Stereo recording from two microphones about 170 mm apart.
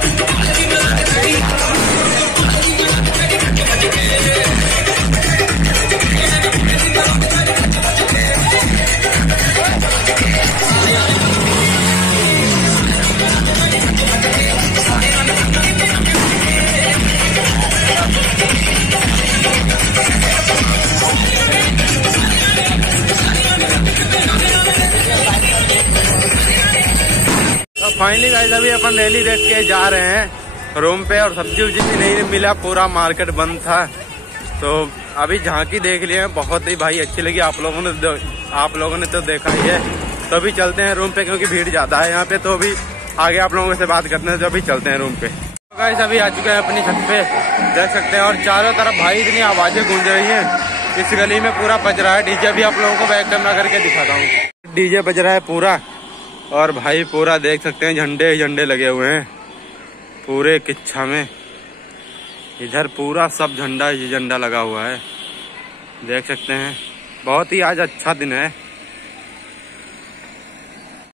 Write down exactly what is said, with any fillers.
Finally guys अभी अपन rally देख के जा रहे हैं रूम पे, और सब्जी उब्जी भी नहीं मिला, पूरा मार्केट बंद था। तो अभी झांकी देख लिए, बहुत ही भाई अच्छी लगी। आप लोगों ने आप लोगों ने तो देखा ही है। तो अभी चलते हैं रूम पे, क्योंकि भीड़ ज्यादा है यहाँ पे। तो अभी आगे आप लोगों से बात करते हैं, तो अभी चलते हैं रूम पे। तो गाइस अभी आ चुके हैं अपनी छत पे, देख सकते हैं। और चारों तरफ भाई इतनी आवाजें गूंज रही है, इस गली में पूरा बज रहा है डीजे। भी आप लोगों को बैक कैमरा करके दिखाता हूँ, डीजे बज रहा है पूरा। और भाई पूरा देख सकते हैं झंडे झंडे लगे हुए हैं पूरे किच्छा में। इधर पूरा सब झंडा ही झंडा लगा हुआ है, देख सकते हैं। बहुत ही आज अच्छा दिन है।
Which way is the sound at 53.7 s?
55° right (ahead or behind).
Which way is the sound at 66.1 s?
10° right (ahead or behind).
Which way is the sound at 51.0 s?
10° right (ahead or behind).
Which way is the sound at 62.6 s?
15° right (ahead or behind).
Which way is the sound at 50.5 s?
25° right (ahead or behind).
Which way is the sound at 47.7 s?
15° right (ahead or behind).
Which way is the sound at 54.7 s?
10° right (ahead or behind).